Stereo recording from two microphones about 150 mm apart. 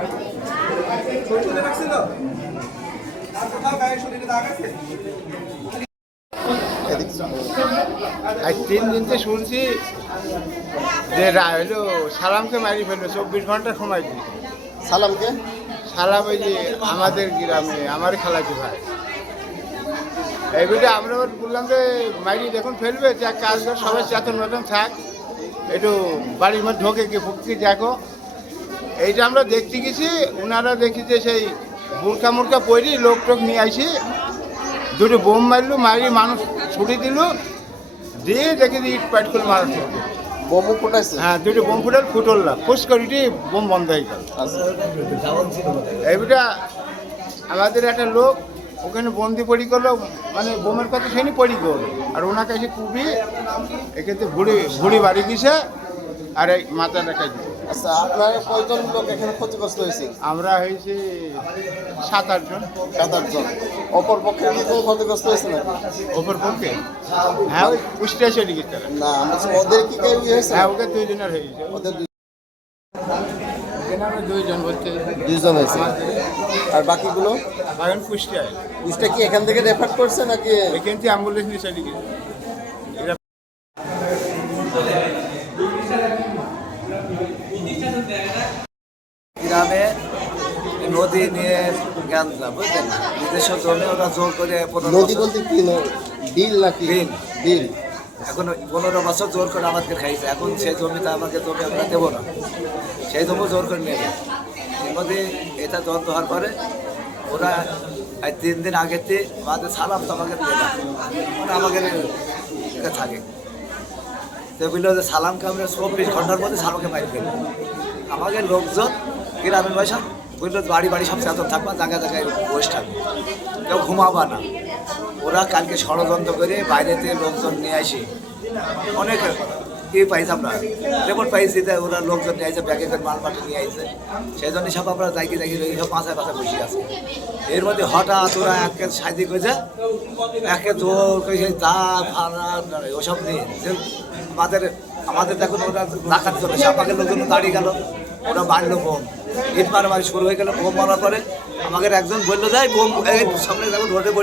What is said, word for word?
আজ তিন দিনতে শুনছি যে হলো সালামকে মারি ফেললো চব্বিশ ঘন্টা সময় দিয়ে। সালামকে? সালাম ওই যে আমাদের গ্রামে আমারই খালাজি ভাই। এইবারে আমরা বললাম যে মাইরি যখন ফেলবে যা কাজ কর সবাই চেতন মতন থাক, একটু বাড়ির মধ্যে ঢোকে গিয়ে ফুকছি দেখো। এইটা আমরা দেখতে গেছি, ওনারা দেখি যে সেই বুরকা মুরকা পরি লোক টোক নিয়ে আসি, দুটো বোম মারলো, মারি মানুষ ছুটি দিল, দিয়ে দেখি যে ইট পাইট করে মারা ঠোকে। বোম ফুটাইছে? হ্যাঁ, দুটো বোম ফুটাল, ফুটল ফুস করিটি বোম বন্ধ হয়ে গেল। এইটা আমাদের একটা লোক ওখানে বন্দি পড়ি করলো, মানে বোমের কথা শুনি পড়ি করলো, আর ওনাকে এসে কুবি এক্ষেত্রে ঘুড়ি ঘুড়ি বাড়ি গেছে আর এই মাথাটা খাই দিল। আচ্ছা, আপনার কয়জন লোক এখানে ক্ষতিগ্রস্ত হয়েছে? আমরা হয়েছি সাত আটজন। সাত আটজন। অপর পক্ষে কোনো ক্ষতিগ্রস্ত হয়েছে না? অপর পক্ষে হ্যাঁ, ওই কুষ্টিয়া চলে গেছে না। ওদের কি কেউ হয়েছে? হ্যাঁ, ওকে দুইজনের হয়েছে। ওদের দুইজন বলতে দুইজন হয়েছে, আর বাকিগুলো এখন কুষ্টিয়া। কুষ্টিয়া কি এখান থেকে রেফার করছে নাকি এখান থেকে অ্যাম্বুলেন্স নিয়ে চলে গেছে? গ্রামে নদী নিয়ে গাঞ্জা, বুঝলেন, নিজস্ব জমি ওরা জোর করে। নদী বলতে কি? বিল নাকি? বিল। বিল এখন পনেরো বছর জোর করে আমাদের খাইছে, এখন সেই জমিটা আমাকে জমি আমরা দেবো না, সেই জমি জোর করে নেবে। নদী এটা দ্বন্দ্ব হওয়ার পরে ওরা তিন দিন আগেতে আমাদের সালাম তো আমাকে দেবে, ওরা আমাকে থাকে। তো বললো যে সালামকে আমরা চব্বিশ ঘন্টার মধ্যে সালামকে মারি ফেলবো। আমাকে লোকজন গ্রামের পয়সা বললো বাড়ি বাড়ি সব চেতন থাকবা, জায়গায় জায়গায় বসে থাকবে, কেউ ঘুমাবা না। ওরা কালকে ষড়যন্ত্র করে বাইরেতে লোকজন নিয়ে আসি, অনেক ইয়ে পাইছে, আমরা রিপোর্ট পাইছি, ওরা লোকজন নিয়ে আসে, ব্যাগে করে মাল মাটি নিয়ে আসে। সেই জন্য সব আমরা জায়গায় জায়গায় সব পাশায় পাশায় বসে আছে। এর মধ্যে হঠাৎ ওরা একে সাজি করেছে, একে জোর করে দা ফাড়া ওসব নিয়ে আমাদের আমাদের দেখুন ওরা ডাকাত চলে, সাপাকের লোকজন দাঁড়িয়ে গেল, ওরা মারলো বোম, ইট মারামারি শুরু হয়ে গেল। বোম মারার পরে আমাদের একজন বললো যায় বোম সামনে দেখুন রোডে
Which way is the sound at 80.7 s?
10° right (ahead or behind).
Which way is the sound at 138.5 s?
10° left (ahead or behind).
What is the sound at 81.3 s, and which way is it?
Speech, centre (ahead or behind).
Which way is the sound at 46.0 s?
Centre (ahead or behind).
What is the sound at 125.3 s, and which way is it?
A man's voice, 10° left (ahead or behind).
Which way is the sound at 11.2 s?
Centre (ahead or behind).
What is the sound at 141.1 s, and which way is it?
Mantra, 10° left (ahead or behind).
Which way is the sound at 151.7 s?
10° left (ahead or behind).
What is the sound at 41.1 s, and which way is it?
A man's voice, 5° right (ahead or behind).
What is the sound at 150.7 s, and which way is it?
Speech, 5° right (ahead or behind).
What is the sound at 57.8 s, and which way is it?
Speech, 25° left (ahead or behind).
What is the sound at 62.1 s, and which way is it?
A woman's voice, centre (ahead or behind).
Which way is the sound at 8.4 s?
Centre (ahead or behind).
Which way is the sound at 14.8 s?
15° left (ahead or behind).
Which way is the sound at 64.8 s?
25° left (ahead or behind).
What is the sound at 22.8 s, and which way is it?
A man's voice, centre (ahead or behind).